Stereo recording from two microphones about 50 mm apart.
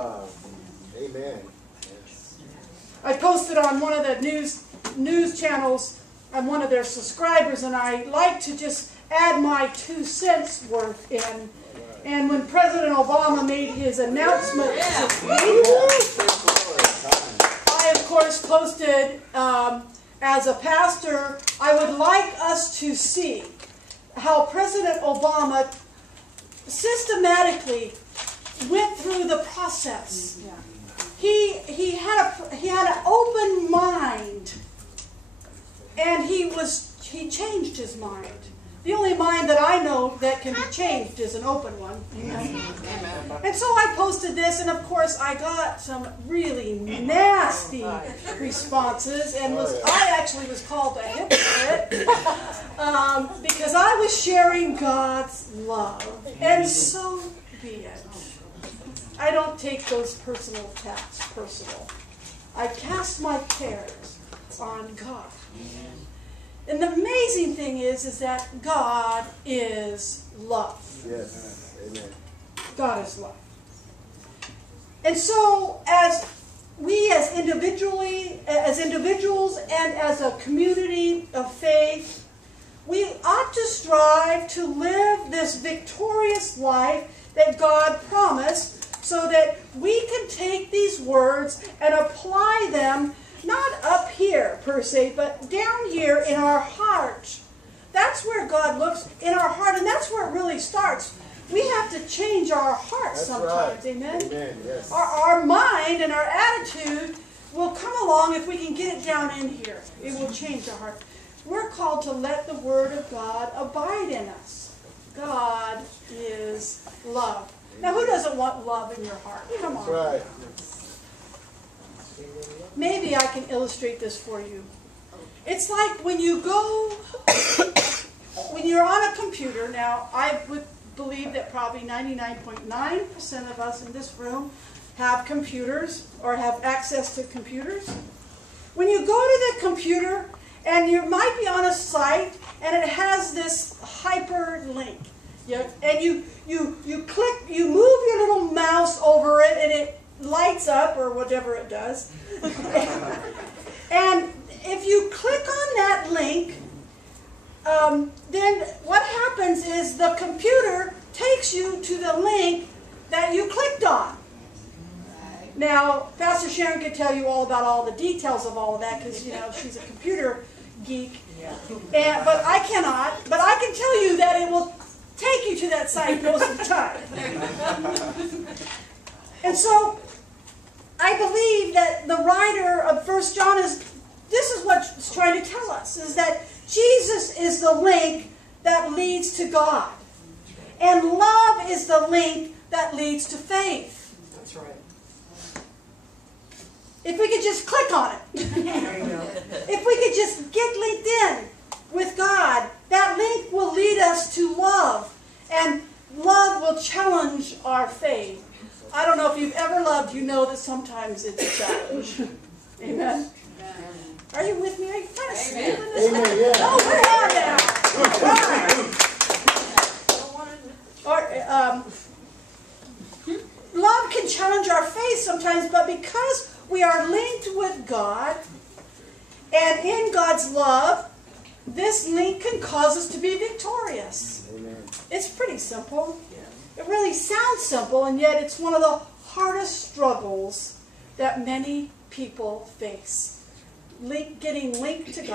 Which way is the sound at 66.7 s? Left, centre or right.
Centre.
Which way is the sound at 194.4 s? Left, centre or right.
Right.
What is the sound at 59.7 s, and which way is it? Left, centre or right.
A woman's voice, left.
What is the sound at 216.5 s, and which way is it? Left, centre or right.
Speech, right.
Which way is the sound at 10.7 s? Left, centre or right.
Centre.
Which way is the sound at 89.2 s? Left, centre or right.
Centre.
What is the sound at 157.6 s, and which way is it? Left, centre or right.
A woman's voice, centre.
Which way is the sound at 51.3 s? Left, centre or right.
Right.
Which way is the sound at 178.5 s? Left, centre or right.
Left.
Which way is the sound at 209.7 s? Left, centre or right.
Centre.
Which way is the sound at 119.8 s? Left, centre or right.
Right.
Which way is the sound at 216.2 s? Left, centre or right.
Right.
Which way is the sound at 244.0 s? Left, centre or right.
Centre.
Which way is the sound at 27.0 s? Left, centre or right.
Centre.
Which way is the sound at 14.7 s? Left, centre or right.
Centre.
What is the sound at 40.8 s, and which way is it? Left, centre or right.
A woman's voice, centre.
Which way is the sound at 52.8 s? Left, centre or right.
Centre.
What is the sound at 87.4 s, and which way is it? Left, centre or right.
A woman's voice, centre.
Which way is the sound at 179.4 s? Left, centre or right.
Centre.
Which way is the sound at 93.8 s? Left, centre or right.
Left.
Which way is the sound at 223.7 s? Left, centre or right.
Centre.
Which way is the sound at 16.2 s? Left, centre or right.
Right.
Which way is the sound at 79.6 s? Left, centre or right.
Left.